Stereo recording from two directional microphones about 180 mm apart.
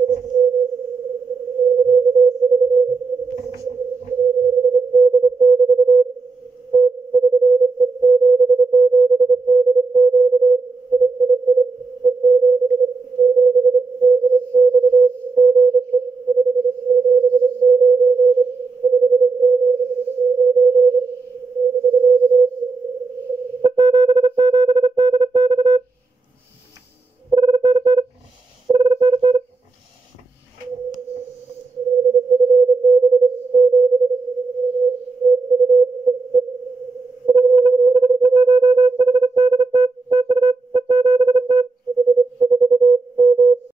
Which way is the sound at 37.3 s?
35° right (ahead or behind).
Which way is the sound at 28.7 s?
5° right (ahead or behind).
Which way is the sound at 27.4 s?
40° right (ahead or behind).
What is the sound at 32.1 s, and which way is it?
Sidetone, 15° right (ahead or behind).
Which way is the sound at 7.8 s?
25° right (ahead or behind).